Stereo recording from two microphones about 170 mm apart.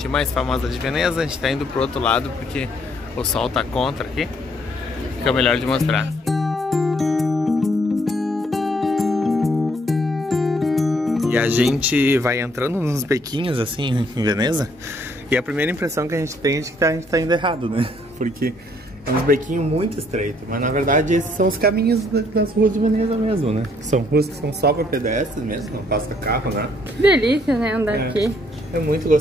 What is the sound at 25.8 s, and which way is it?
Speech, 60° right (ahead or behind).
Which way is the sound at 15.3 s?
10° right (ahead or behind).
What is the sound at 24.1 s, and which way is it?
Speech, 70° right (ahead or behind).